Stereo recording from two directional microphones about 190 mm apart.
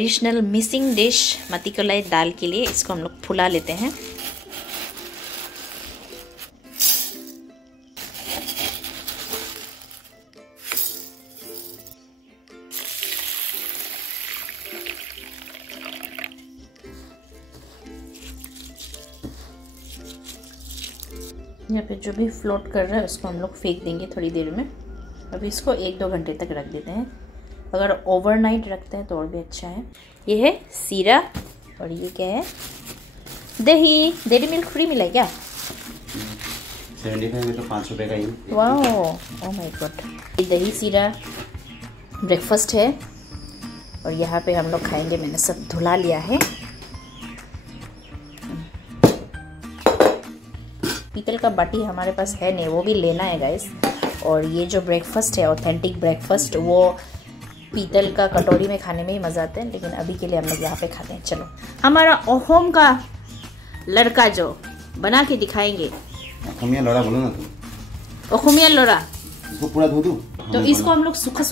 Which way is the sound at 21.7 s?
20° left (ahead or behind).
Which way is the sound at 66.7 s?
Centre (ahead or behind).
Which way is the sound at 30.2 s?
5° left (ahead or behind).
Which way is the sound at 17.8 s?
Centre (ahead or behind).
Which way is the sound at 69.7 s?
Centre (ahead or behind).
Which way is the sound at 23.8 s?
20° left (ahead or behind).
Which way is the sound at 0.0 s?
Centre (ahead or behind).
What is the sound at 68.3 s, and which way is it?
Speech, 20° left (ahead or behind).